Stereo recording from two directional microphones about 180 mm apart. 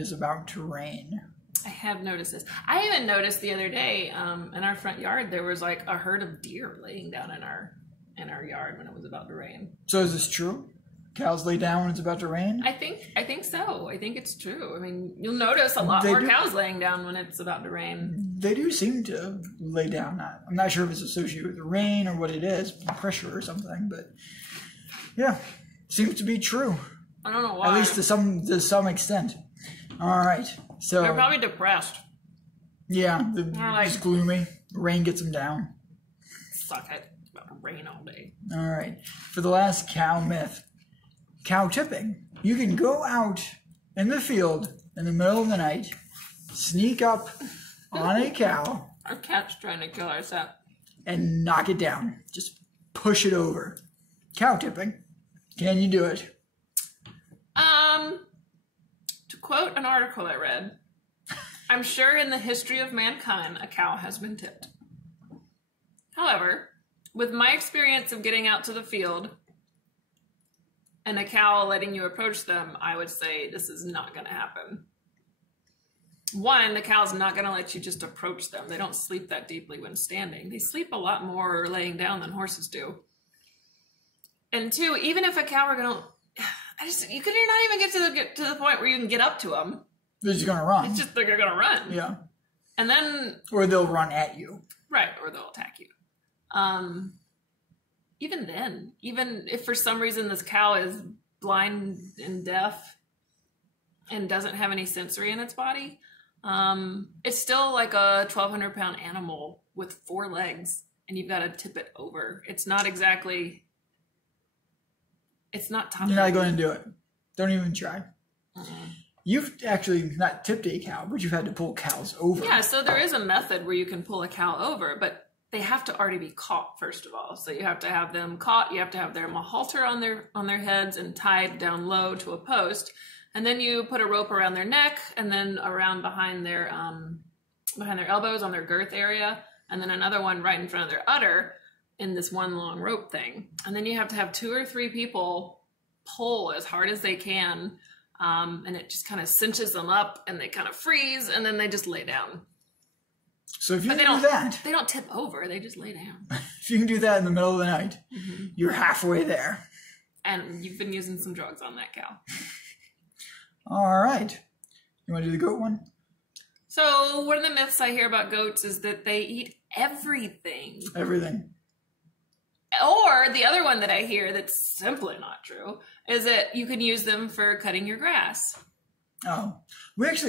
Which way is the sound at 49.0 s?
30° right (ahead or behind).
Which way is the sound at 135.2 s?
30° right (ahead or behind).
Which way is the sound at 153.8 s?
35° right (ahead or behind).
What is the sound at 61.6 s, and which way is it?
A woman's voice, 30° right (ahead or behind).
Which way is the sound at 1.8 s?
30° right (ahead or behind).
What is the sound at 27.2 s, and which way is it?
A woman's voice, 30° right (ahead or behind).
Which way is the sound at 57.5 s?
35° right (ahead or behind).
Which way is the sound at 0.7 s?
Centre (ahead or behind).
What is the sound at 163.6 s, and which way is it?
Speech, 5° left (ahead or behind).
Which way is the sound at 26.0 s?
5° left (ahead or behind).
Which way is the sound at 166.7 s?
35° right (ahead or behind).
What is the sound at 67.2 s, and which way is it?
Speech, 30° right (ahead or behind).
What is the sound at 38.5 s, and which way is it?
Speech, centre (ahead or behind).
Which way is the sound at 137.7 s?
25° right (ahead or behind).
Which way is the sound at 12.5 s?
30° right (ahead or behind).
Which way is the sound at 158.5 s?
5° left (ahead or behind).